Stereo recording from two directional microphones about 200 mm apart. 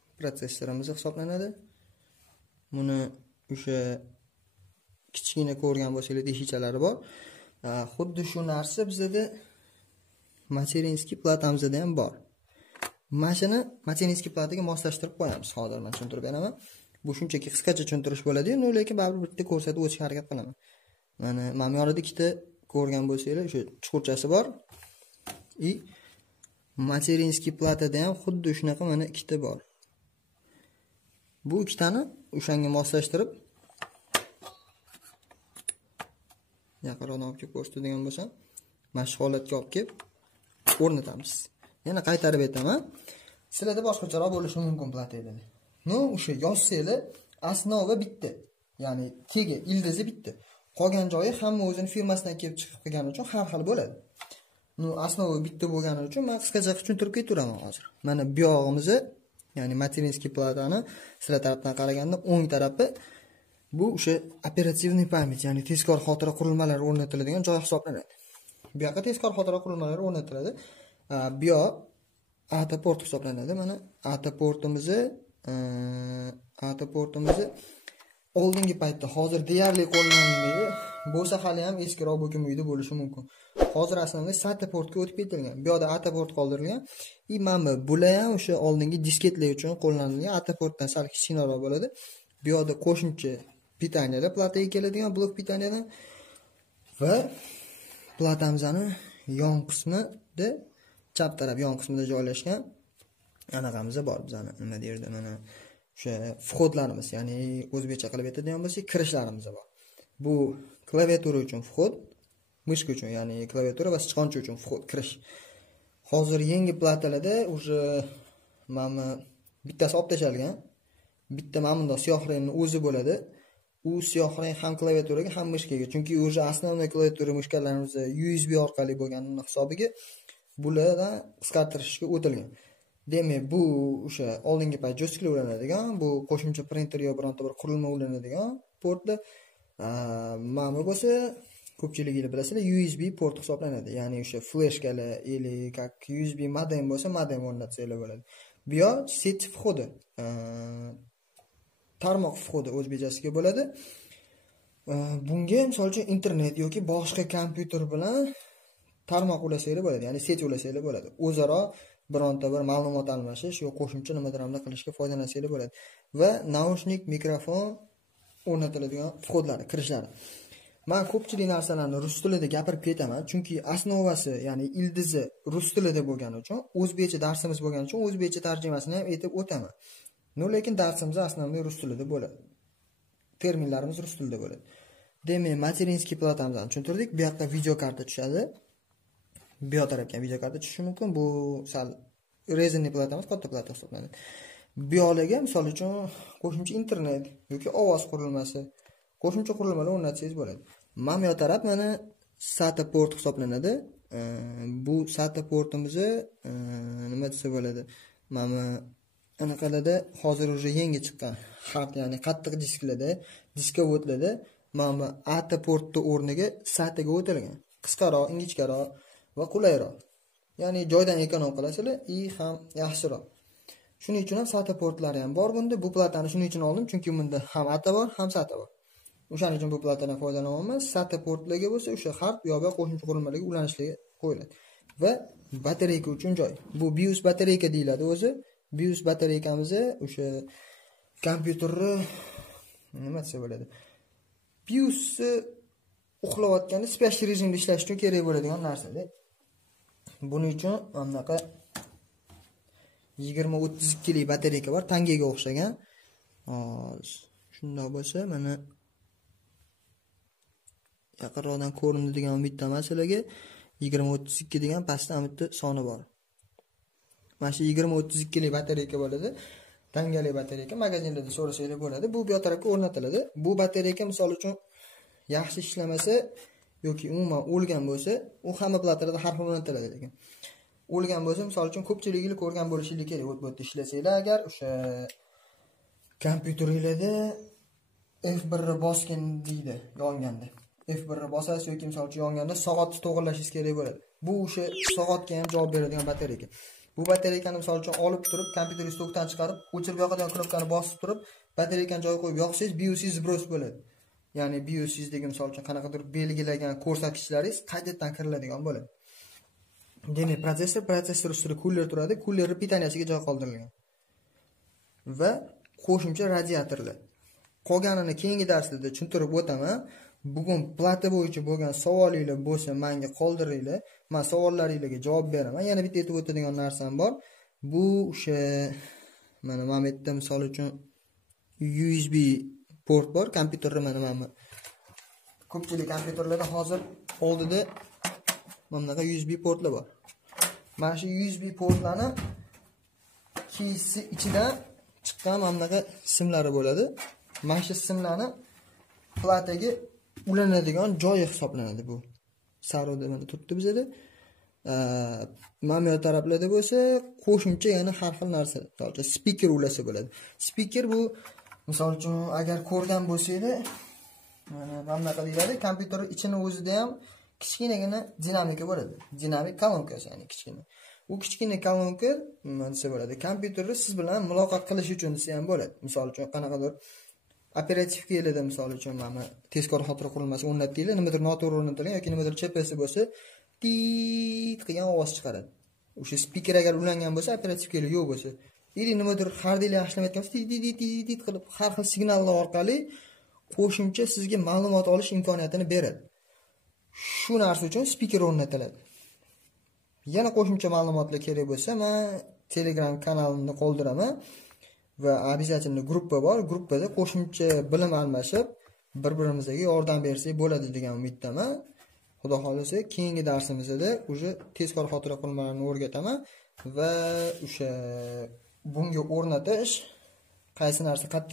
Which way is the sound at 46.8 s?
30° left (ahead or behind).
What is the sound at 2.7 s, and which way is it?
Speech, 40° left (ahead or behind).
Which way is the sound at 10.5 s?
35° left (ahead or behind).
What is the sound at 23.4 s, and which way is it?
A man's voice, 35° left (ahead or behind).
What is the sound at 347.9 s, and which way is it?
Speech, 15° left (ahead or behind).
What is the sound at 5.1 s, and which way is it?
Speech, 40° left (ahead or behind).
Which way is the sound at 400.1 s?
35° left (ahead or behind).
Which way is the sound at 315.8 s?
45° left (ahead or behind).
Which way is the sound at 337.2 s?
40° left (ahead or behind).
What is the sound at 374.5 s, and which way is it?
A man's voice, 35° left (ahead or behind).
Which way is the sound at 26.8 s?
45° left (ahead or behind).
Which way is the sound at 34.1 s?
Centre (ahead or behind).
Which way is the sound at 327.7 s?
40° left (ahead or behind).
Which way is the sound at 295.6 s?
35° left (ahead or behind).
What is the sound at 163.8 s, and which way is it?
Speech, 40° left (ahead or behind).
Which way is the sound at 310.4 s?
40° left (ahead or behind).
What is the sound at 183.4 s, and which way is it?
Speech, 35° left (ahead or behind).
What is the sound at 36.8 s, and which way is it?
A man's voice, 40° left (ahead or behind).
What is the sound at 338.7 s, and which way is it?
Speech, 40° left (ahead or behind).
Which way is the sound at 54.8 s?
25° left (ahead or behind).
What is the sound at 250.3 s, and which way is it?
Speech, 25° left (ahead or behind).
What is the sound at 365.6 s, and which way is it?
Speech, 15° left (ahead or behind).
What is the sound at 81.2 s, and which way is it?
Speech, 30° left (ahead or behind).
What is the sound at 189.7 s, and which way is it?
Speech, 40° left (ahead or behind).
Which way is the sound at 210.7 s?
40° left (ahead or behind).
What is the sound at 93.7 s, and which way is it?
Speech, 40° left (ahead or behind).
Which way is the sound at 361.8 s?
20° left (ahead or behind).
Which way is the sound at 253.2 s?
35° left (ahead or behind).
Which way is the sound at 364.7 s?
Centre (ahead or behind).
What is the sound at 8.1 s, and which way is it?
Speech, 25° left (ahead or behind).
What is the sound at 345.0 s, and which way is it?
Speech, 35° left (ahead or behind).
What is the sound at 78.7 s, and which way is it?
Speech, 40° left (ahead or behind).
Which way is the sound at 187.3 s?
40° left (ahead or behind).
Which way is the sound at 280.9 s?
35° left (ahead or behind).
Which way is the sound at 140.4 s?
40° left (ahead or behind).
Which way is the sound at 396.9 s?
35° left (ahead or behind).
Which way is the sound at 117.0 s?
40° left (ahead or behind).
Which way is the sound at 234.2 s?
40° left (ahead or behind).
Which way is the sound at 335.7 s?
15° left (ahead or behind).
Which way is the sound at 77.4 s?
40° left (ahead or behind).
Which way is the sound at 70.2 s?
30° left (ahead or behind).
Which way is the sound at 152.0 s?
40° left (ahead or behind).